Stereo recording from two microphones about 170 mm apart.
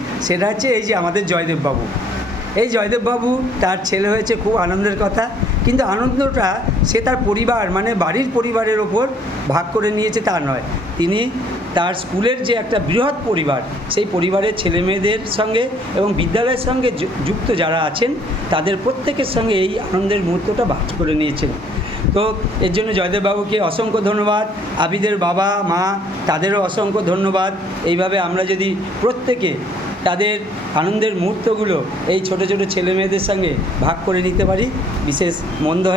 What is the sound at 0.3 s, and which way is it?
Speech, 25° right (ahead or behind).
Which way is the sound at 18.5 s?
30° right (ahead or behind).